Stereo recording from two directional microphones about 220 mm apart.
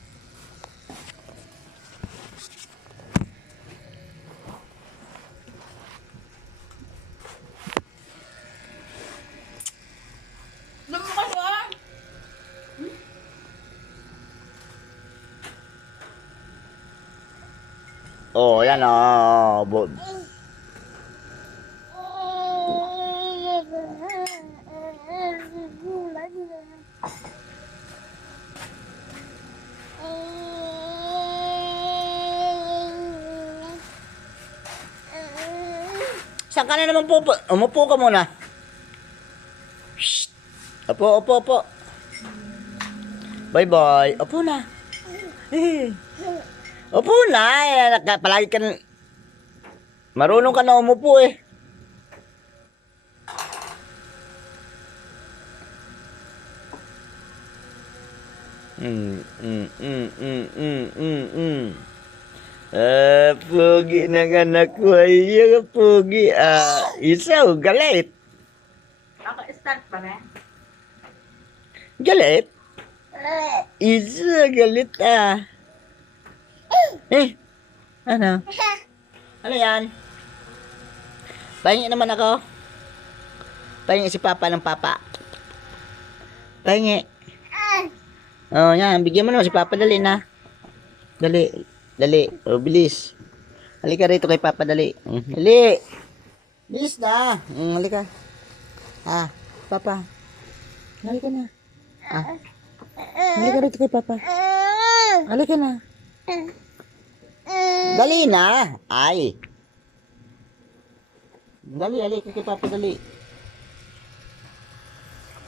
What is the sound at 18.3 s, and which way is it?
Speech, 15° right (ahead or behind).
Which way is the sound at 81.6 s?
5° right (ahead or behind).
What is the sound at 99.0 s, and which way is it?
Speech, 15° right (ahead or behind).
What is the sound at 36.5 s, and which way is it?
A woman's voice, 5° right (ahead or behind).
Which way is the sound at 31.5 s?
45° right (ahead or behind).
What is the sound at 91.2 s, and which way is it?
A child's voice, 5° right (ahead or behind).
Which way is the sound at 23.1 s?
15° right (ahead or behind).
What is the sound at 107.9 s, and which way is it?
Speech, 15° right (ahead or behind).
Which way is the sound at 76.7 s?
10° right (ahead or behind).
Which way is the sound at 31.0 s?
20° right (ahead or behind).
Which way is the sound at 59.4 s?
5° right (ahead or behind).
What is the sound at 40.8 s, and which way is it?
A man's voice, 5° right (ahead or behind).